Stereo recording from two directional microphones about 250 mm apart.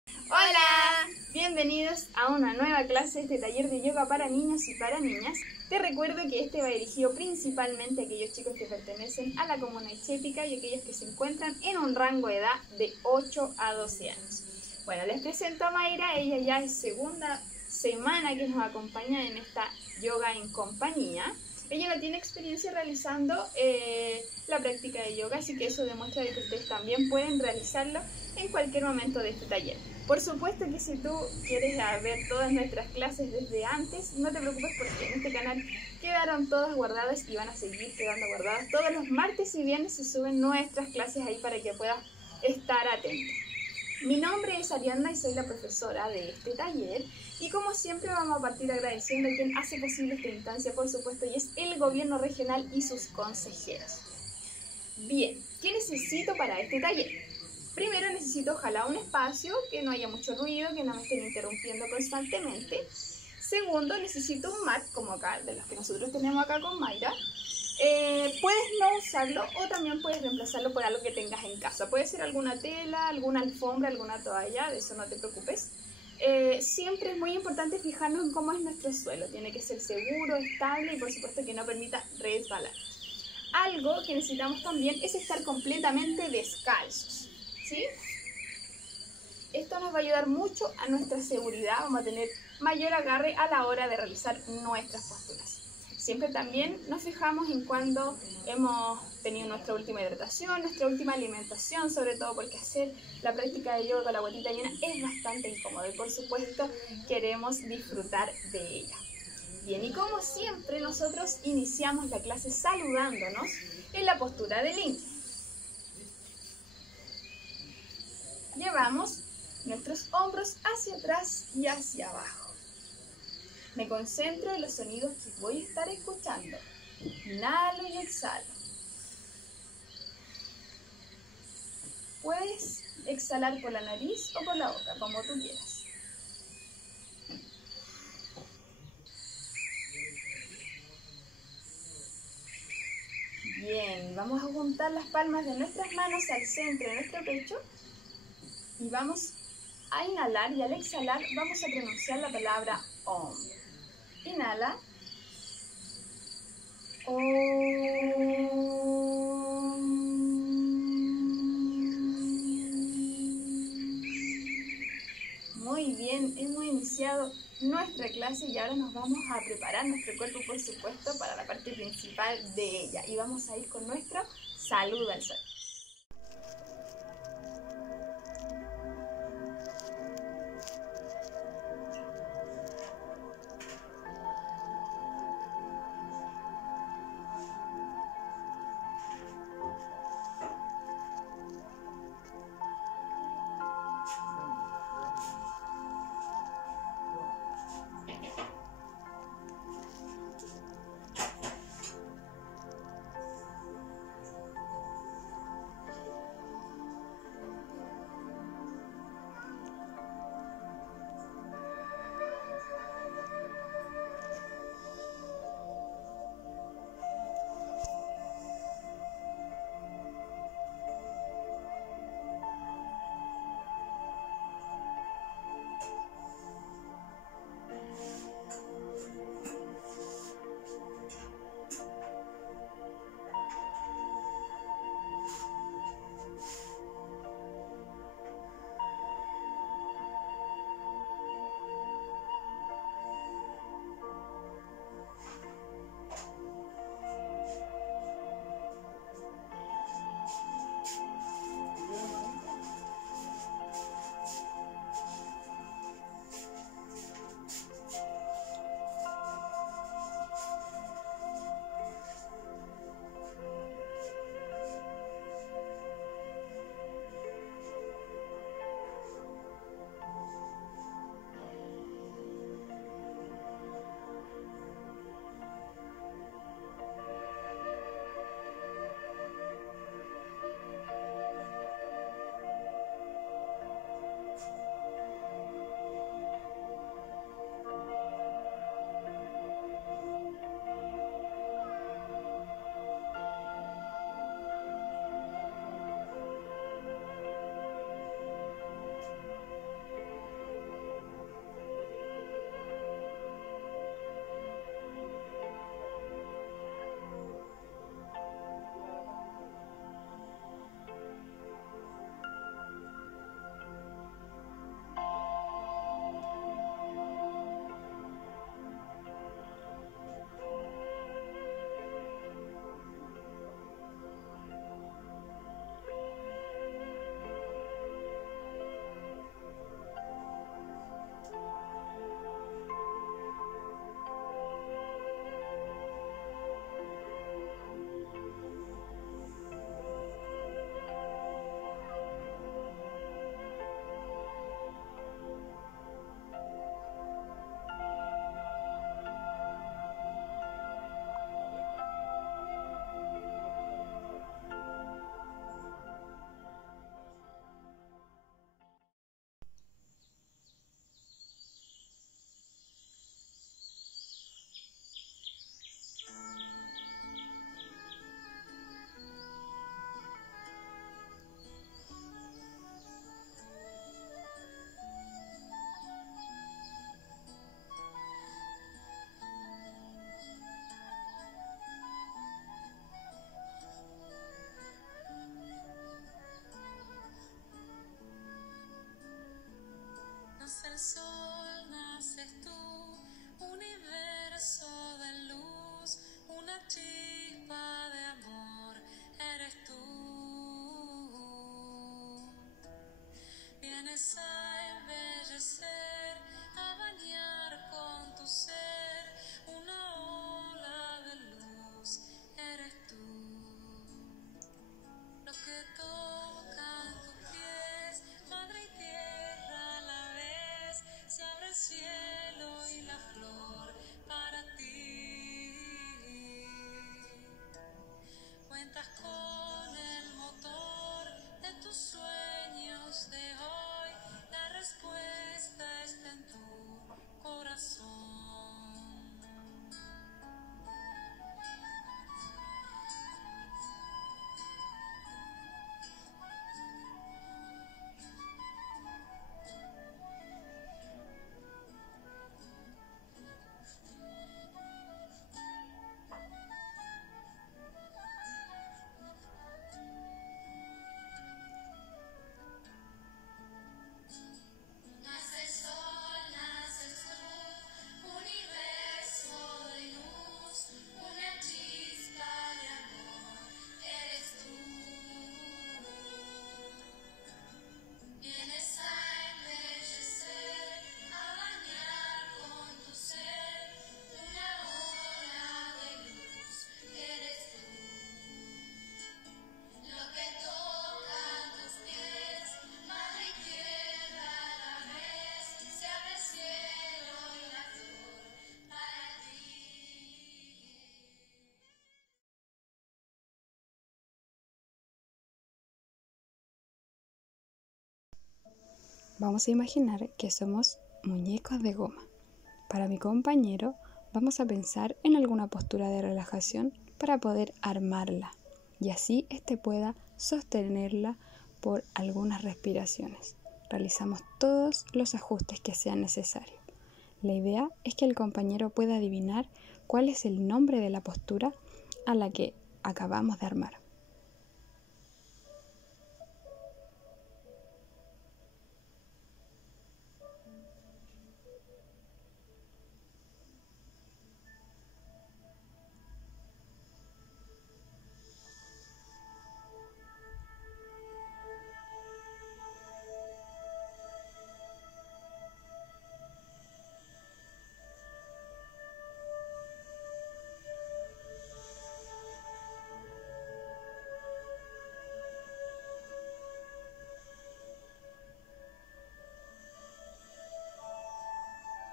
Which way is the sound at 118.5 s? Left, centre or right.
Centre.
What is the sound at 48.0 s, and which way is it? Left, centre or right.
Speech, centre.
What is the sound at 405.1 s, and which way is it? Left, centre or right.
Music, left.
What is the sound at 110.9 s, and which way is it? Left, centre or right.
Cricket, centre.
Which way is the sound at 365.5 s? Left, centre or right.
Left.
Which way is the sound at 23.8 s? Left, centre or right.
Centre.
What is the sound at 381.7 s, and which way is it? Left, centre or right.
Music, left.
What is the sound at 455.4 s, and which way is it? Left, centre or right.
Music, left.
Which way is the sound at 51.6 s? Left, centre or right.
Centre.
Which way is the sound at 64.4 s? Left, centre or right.
Centre.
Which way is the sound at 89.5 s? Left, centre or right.
Centre.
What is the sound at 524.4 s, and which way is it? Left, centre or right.
Speech, centre.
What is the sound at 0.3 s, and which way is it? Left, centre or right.
A child's voice, centre.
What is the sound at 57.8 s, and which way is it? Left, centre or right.
Cricket, centre.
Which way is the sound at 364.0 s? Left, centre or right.
Left.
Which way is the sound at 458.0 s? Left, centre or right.
Left.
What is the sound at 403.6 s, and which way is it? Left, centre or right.
Music, left.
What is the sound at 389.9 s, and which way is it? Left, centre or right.
Music, left.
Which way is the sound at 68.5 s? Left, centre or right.
Centre.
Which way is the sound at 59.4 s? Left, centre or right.
Centre.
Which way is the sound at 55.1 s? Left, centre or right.
Centre.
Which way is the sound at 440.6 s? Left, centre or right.
Left.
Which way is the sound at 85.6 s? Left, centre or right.
Centre.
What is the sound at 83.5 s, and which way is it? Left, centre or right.
Speech, centre.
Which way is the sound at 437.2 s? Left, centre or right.
Left.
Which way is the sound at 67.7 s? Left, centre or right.
Centre.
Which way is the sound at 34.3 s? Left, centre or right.
Centre.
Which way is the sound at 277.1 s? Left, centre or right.
Left.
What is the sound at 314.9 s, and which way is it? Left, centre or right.
Music, left.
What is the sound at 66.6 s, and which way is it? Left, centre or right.
Speech, centre.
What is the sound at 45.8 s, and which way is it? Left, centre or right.
Speech, centre.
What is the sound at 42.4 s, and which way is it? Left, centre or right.
Cricket, centre.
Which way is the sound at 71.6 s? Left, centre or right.
Centre.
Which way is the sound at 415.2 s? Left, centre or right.
Left.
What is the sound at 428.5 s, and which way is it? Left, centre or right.
Music, left.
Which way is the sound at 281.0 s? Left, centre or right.
Left.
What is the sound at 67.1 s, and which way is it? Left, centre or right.
Cricket, centre.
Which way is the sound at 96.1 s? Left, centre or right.
Centre.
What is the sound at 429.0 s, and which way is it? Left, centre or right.
Music, left.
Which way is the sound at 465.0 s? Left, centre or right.
Left.